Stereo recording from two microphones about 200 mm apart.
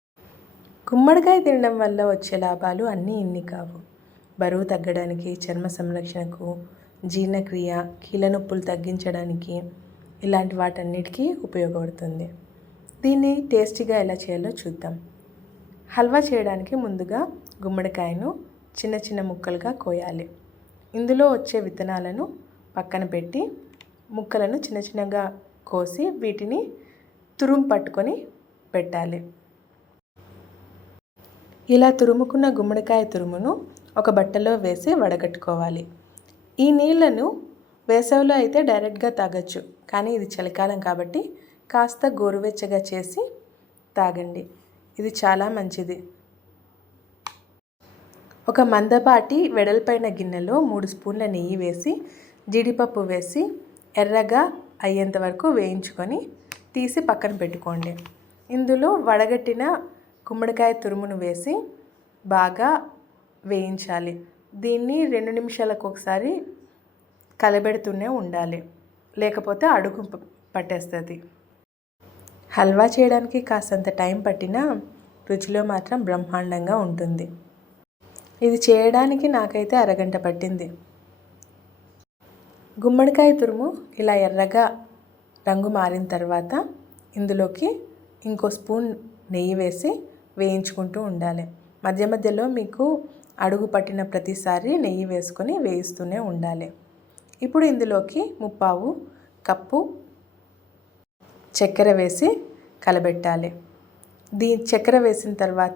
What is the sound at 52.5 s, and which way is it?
A woman's voice, 10° left (ahead or behind).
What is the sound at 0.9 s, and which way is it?
A woman's voice, 10° left (ahead or behind).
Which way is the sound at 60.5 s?
10° left (ahead or behind).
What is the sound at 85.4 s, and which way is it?
A woman's voice, 10° left (ahead or behind).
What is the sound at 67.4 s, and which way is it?
A woman's voice, 10° left (ahead or behind).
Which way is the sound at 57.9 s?
10° left (ahead or behind).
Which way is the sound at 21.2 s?
5° left (ahead or behind).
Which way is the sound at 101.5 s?
15° left (ahead or behind).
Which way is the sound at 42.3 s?
15° left (ahead or behind).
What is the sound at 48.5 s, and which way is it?
A woman's voice, 15° left (ahead or behind).